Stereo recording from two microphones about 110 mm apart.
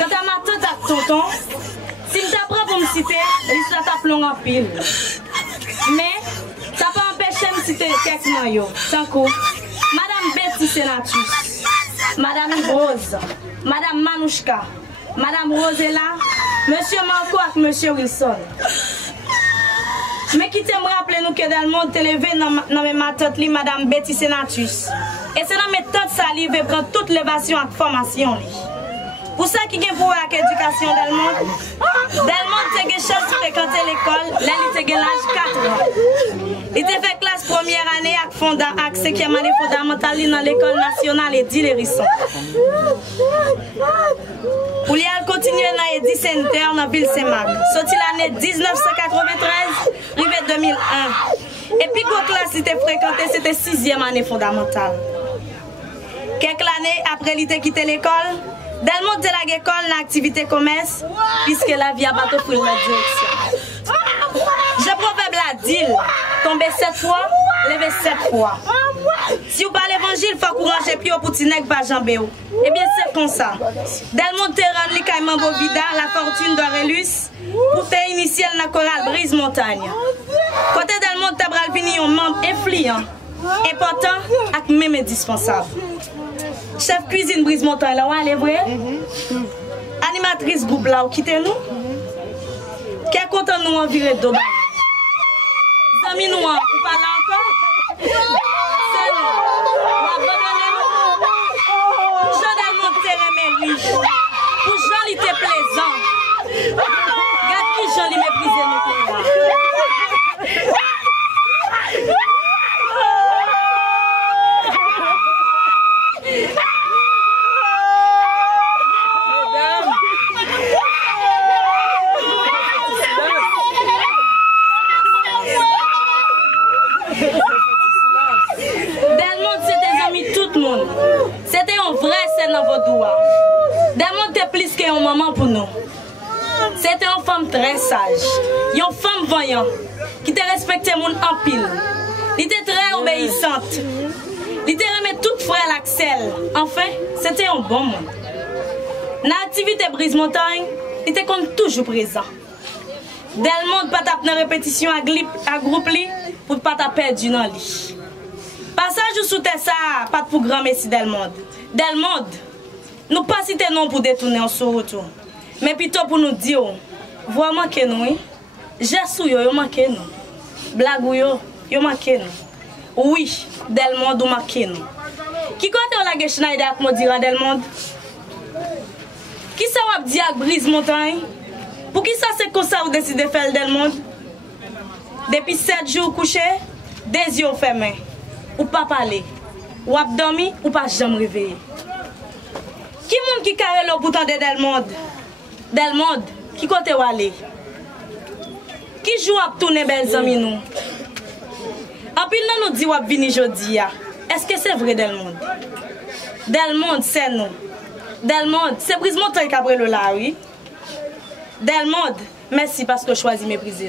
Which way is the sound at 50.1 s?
Centre (ahead or behind).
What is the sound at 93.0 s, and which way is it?
A woman's voice, centre (ahead or behind).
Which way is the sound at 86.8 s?
Centre (ahead or behind).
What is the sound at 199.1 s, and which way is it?
A woman's voice, 5° right (ahead or behind).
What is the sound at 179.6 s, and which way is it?
A woman's voice, 5° right (ahead or behind).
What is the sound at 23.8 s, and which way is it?
A woman's voice, 5° left (ahead or behind).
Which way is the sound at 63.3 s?
35° right (ahead or behind).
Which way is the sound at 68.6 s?
35° right (ahead or behind).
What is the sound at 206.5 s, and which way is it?
A woman's voice, centre (ahead or behind).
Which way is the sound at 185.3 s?
5° right (ahead or behind).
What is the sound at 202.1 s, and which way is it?
A man's voice, centre (ahead or behind).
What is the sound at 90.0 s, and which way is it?
A woman's voice, centre (ahead or behind).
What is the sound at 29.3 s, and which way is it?
A woman's voice, centre (ahead or behind).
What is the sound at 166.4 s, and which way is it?
A woman's voice, centre (ahead or behind).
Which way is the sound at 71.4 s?
5° left (ahead or behind).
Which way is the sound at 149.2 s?
5° left (ahead or behind).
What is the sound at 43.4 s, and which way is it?
Speech, 35° right (ahead or behind).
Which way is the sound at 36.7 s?
Centre (ahead or behind).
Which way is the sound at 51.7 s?
Centre (ahead or behind).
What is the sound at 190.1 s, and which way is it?
A woman's voice, 5° right (ahead or behind).